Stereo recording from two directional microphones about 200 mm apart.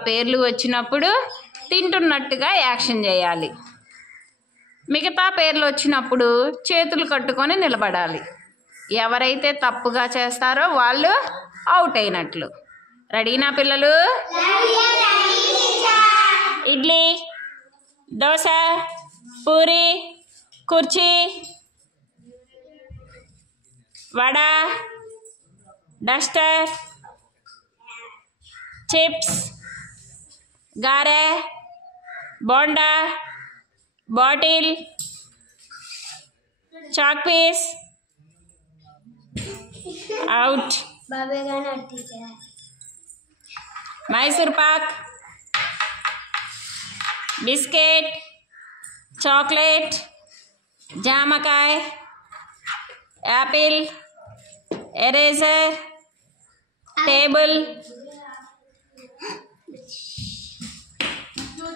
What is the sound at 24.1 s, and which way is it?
A woman's voice, 30° right (ahead or behind).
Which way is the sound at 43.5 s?
30° right (ahead or behind).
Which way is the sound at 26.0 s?
25° right (ahead or behind).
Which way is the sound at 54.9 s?
30° right (ahead or behind).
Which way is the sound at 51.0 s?
30° right (ahead or behind).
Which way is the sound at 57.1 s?
30° right (ahead or behind).